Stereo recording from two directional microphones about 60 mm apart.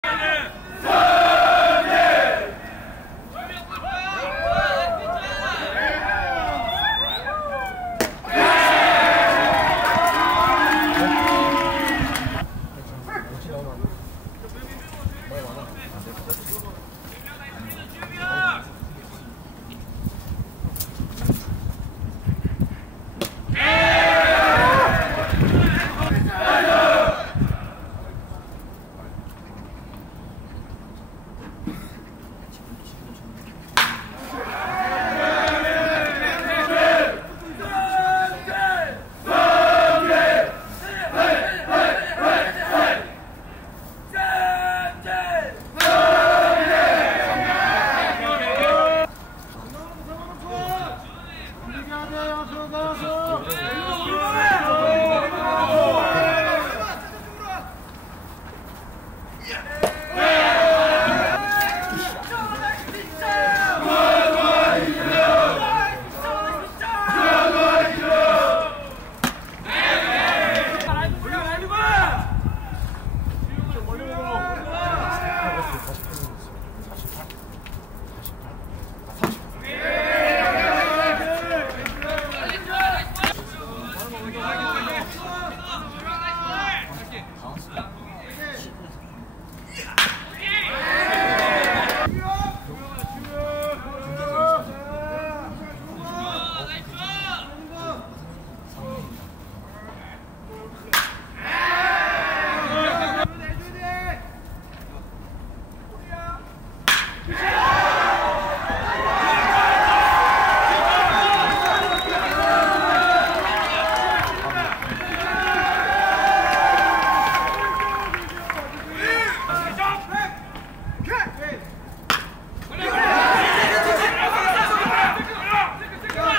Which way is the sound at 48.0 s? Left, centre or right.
Left.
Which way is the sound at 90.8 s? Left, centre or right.
Right.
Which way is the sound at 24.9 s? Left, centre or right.
Left.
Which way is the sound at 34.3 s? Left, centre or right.
Right.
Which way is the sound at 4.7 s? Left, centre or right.
Centre.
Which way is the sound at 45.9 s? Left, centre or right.
Left.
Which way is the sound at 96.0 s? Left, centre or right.
Right.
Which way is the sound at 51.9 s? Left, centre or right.
Left.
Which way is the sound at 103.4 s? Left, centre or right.
Right.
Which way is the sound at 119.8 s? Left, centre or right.
Centre.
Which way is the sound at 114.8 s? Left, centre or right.
Right.